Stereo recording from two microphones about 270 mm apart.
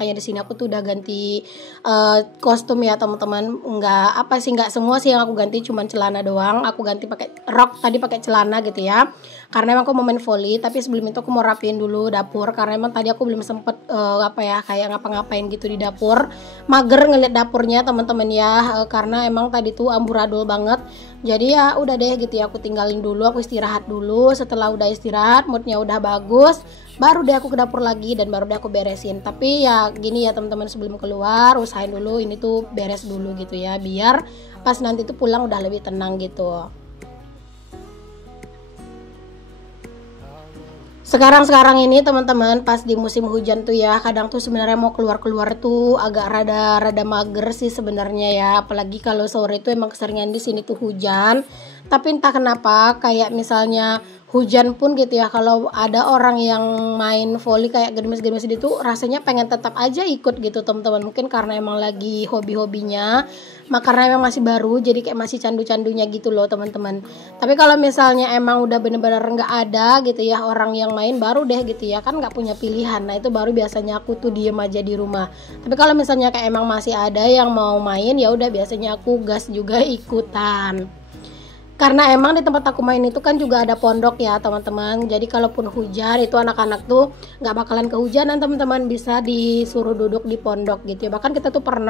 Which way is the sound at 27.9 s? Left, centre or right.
Left.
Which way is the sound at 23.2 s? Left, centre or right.
Left.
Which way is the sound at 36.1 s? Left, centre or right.
Left.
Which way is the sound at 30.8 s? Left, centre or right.
Centre.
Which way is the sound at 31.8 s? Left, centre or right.
Left.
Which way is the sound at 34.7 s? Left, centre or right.
Centre.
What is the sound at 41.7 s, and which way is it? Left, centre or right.
Speech, centre.